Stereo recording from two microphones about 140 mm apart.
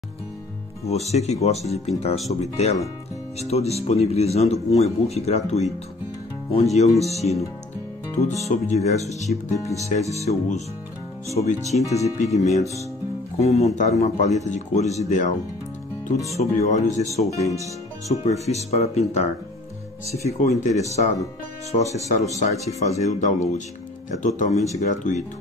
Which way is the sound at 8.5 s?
50° left (ahead or behind).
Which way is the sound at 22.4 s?
50° left (ahead or behind).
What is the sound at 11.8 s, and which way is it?
Speech, 25° left (ahead or behind).